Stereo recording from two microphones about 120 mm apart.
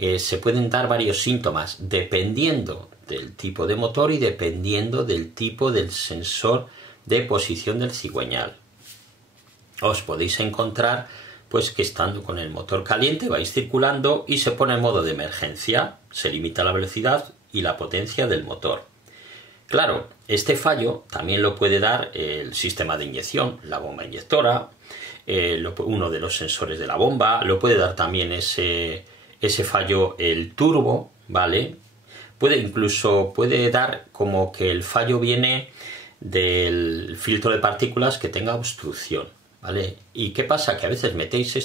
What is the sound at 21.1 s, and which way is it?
Speech, 30° right (ahead or behind).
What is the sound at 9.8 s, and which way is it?
Speech, 35° right (ahead or behind).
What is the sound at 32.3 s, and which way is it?
Speech, 35° right (ahead or behind).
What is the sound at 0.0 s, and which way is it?
Speech, 30° right (ahead or behind).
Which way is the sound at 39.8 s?
35° right (ahead or behind).